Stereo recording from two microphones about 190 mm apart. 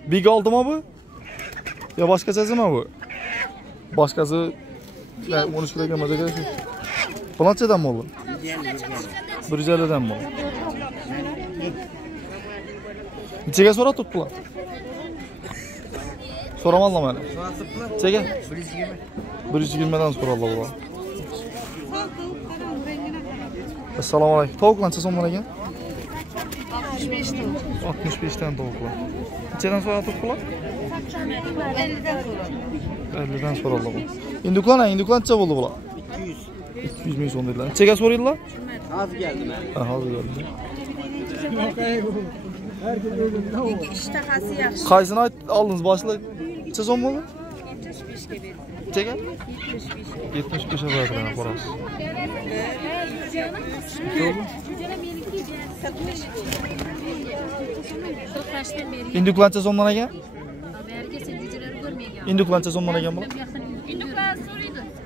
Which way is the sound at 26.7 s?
30° left (ahead or behind).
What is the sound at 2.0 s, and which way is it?
Speech, 15° left (ahead or behind).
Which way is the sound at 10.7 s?
50° left (ahead or behind).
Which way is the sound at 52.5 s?
65° left (ahead or behind).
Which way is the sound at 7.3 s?
25° left (ahead or behind).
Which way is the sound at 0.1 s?
10° left (ahead or behind).